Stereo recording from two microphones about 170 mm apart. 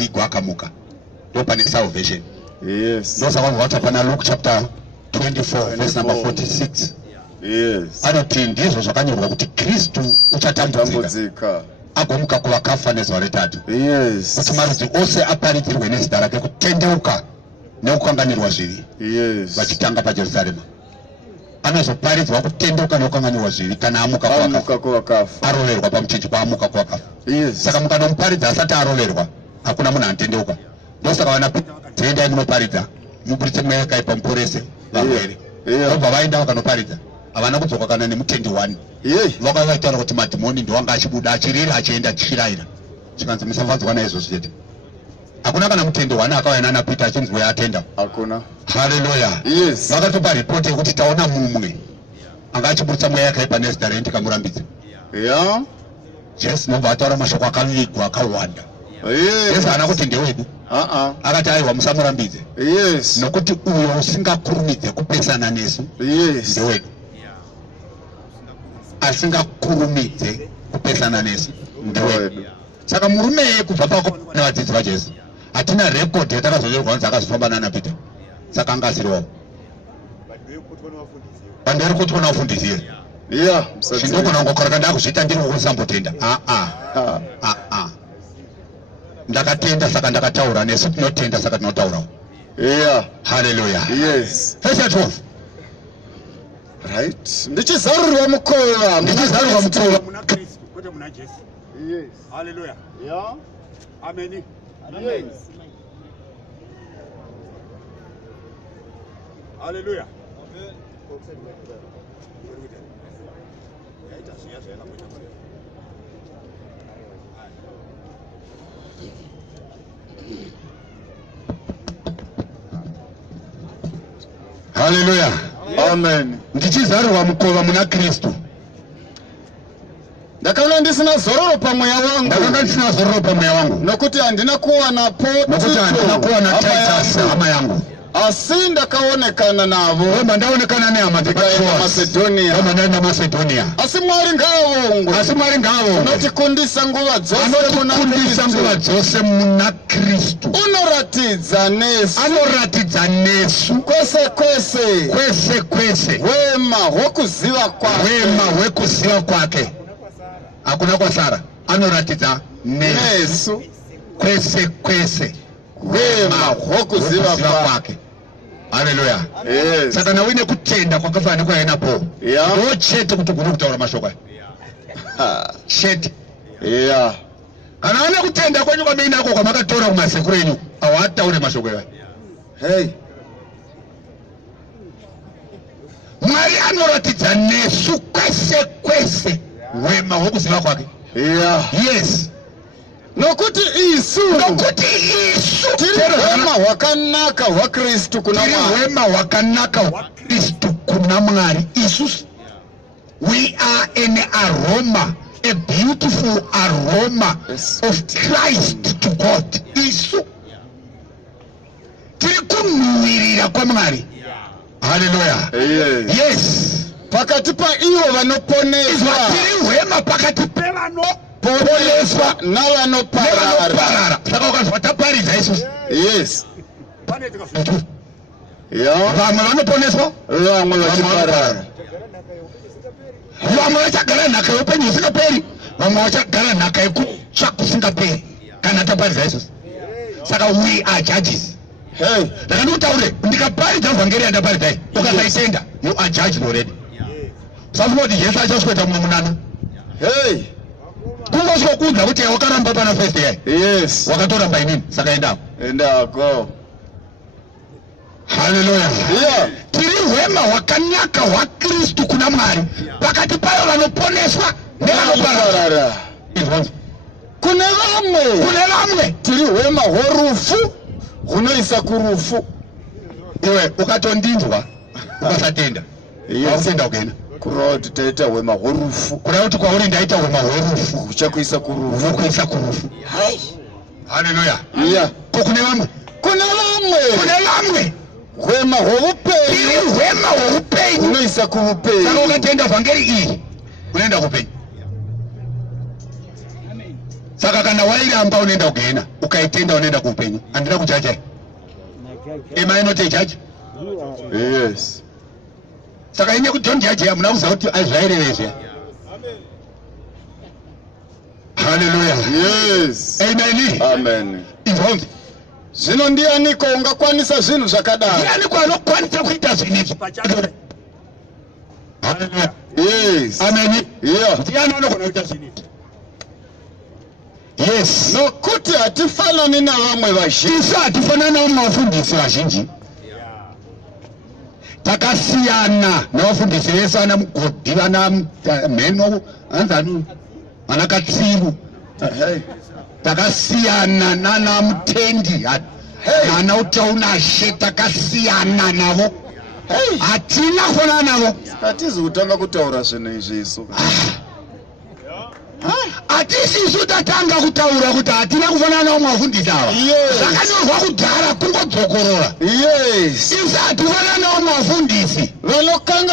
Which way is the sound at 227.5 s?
20° left (ahead or behind).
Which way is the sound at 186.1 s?
20° left (ahead or behind).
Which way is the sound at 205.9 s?
20° left (ahead or behind).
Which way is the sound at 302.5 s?
20° left (ahead or behind).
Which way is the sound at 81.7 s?
20° left (ahead or behind).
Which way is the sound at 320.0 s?
5° left (ahead or behind).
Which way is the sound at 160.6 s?
20° left (ahead or behind).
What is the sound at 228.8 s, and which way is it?
A man's voice, 20° left (ahead or behind).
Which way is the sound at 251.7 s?
20° left (ahead or behind).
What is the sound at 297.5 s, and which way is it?
A man's voice, 20° left (ahead or behind).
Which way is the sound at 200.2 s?
20° left (ahead or behind).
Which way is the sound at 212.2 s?
20° left (ahead or behind).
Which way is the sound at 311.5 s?
20° left (ahead or behind).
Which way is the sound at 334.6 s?
20° left (ahead or behind).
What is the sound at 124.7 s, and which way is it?
A man's voice, 20° left (ahead or behind).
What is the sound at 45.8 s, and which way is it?
A man's voice, 20° left (ahead or behind).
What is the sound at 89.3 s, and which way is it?
A man's voice, 20° left (ahead or behind).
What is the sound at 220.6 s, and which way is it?
Speech, 5° left (ahead or behind).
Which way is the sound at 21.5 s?
20° left (ahead or behind).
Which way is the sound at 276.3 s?
20° left (ahead or behind).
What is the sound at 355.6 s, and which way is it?
Speech, 20° left (ahead or behind).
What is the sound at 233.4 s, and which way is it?
A man's voice, 20° left (ahead or behind).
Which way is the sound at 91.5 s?
20° left (ahead or behind).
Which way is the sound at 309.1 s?
20° left (ahead or behind).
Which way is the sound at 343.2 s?
20° left (ahead or behind).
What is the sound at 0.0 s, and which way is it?
A man's voice, 20° left (ahead or behind).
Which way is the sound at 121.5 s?
20° left (ahead or behind).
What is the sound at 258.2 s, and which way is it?
Speech, 20° left (ahead or behind).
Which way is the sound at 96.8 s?
20° left (ahead or behind).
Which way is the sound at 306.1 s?
20° left (ahead or behind).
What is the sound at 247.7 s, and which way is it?
A man's voice, 20° left (ahead or behind).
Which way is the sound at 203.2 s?
20° left (ahead or behind).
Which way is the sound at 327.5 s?
20° left (ahead or behind).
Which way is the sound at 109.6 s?
10° left (ahead or behind).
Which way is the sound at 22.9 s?
20° left (ahead or behind).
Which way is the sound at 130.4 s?
20° left (ahead or behind).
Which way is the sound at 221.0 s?
20° left (ahead or behind).